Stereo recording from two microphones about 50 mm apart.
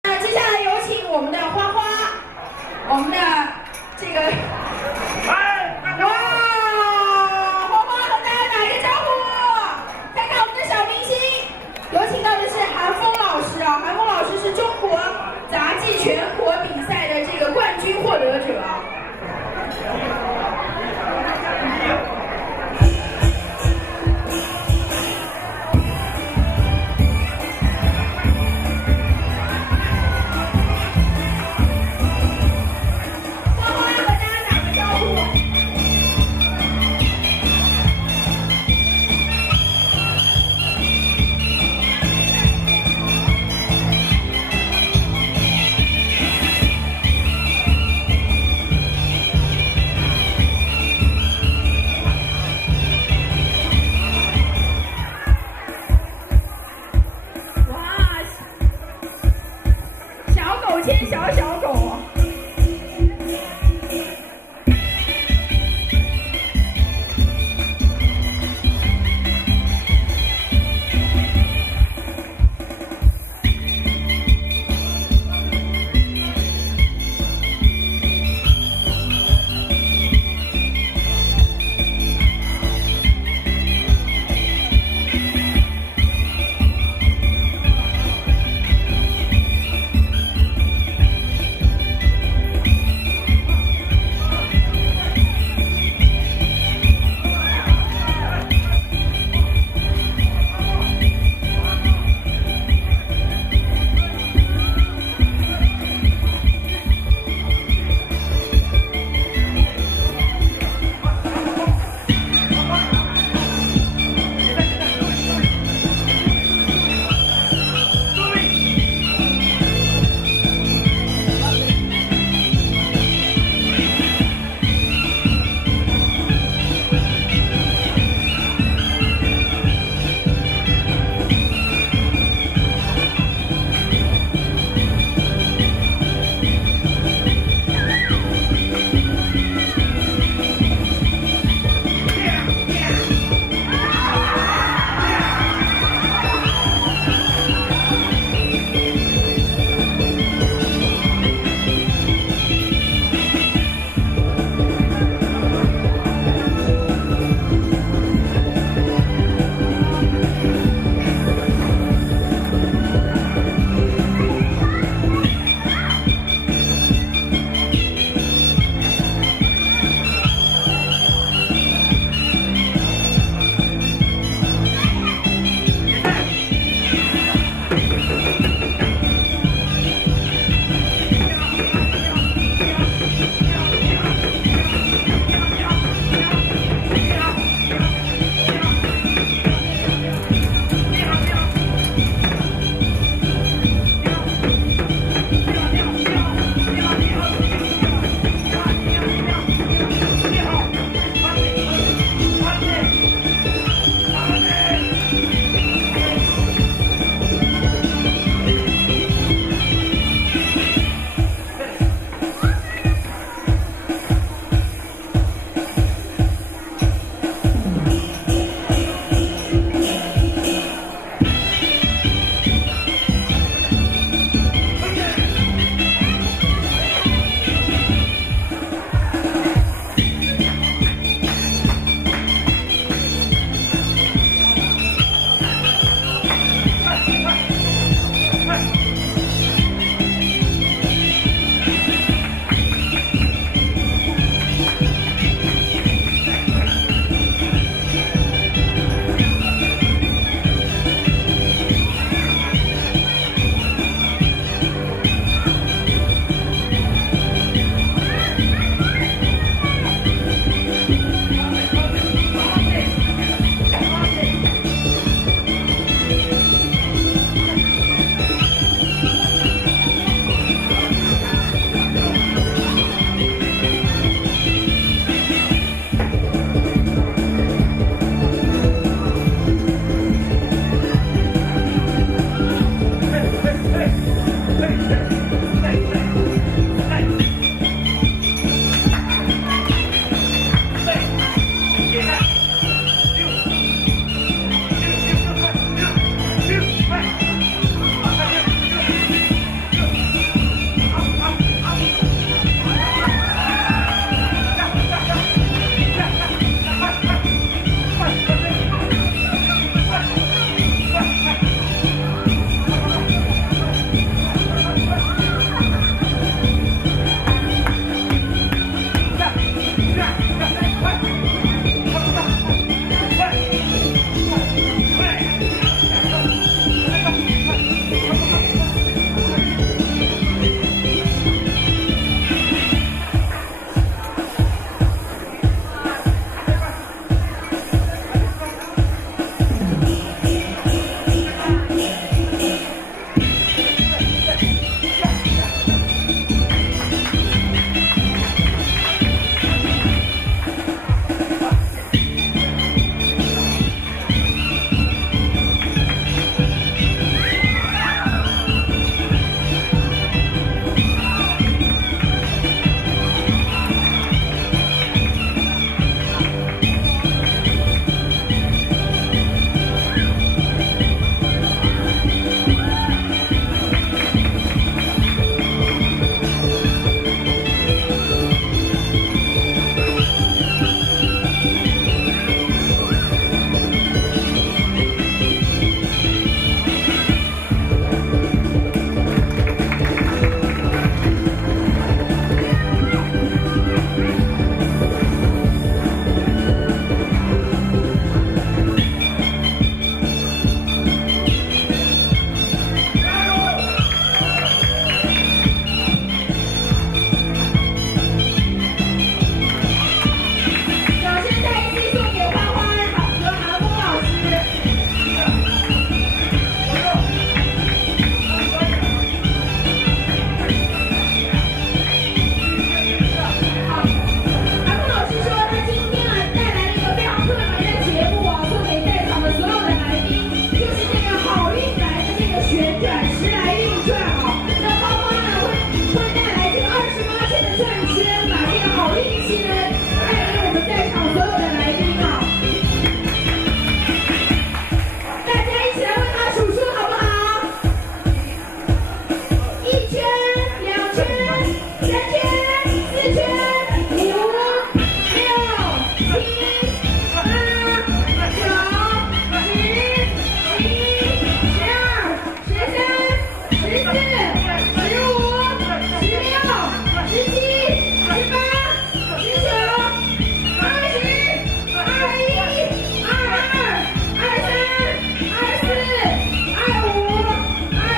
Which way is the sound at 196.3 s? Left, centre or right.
Right.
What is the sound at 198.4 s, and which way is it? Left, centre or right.
Music, left.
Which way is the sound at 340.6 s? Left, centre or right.
Right.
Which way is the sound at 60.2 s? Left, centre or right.
Left.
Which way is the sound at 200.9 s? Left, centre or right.
Right.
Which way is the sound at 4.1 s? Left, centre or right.
Left.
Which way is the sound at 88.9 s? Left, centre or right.
Left.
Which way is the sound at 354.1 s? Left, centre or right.
Left.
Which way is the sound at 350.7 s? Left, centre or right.
Right.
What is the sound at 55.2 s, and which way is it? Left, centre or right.
Music, right.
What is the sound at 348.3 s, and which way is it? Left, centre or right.
Bagpipes, right.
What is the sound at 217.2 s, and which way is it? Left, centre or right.
Music, right.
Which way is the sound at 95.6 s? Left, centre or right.
Left.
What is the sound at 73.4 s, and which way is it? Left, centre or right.
Music, left.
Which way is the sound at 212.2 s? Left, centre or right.
Right.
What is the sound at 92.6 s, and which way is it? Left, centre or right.
Music, left.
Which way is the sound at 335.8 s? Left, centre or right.
Right.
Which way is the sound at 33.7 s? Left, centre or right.
Left.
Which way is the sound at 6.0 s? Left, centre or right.
Left.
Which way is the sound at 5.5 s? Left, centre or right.
Centre.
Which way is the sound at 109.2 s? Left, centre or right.
Left.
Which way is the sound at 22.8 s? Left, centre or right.
Left.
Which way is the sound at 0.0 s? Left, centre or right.
Left.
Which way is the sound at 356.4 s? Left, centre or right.
Left.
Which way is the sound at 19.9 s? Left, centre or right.
Left.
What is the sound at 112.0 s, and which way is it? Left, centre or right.
Music, right.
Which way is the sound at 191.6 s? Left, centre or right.
Right.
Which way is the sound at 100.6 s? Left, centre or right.
Left.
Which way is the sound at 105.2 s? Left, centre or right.
Left.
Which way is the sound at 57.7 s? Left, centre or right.
Left.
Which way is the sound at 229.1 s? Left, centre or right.
Right.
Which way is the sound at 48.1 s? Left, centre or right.
Left.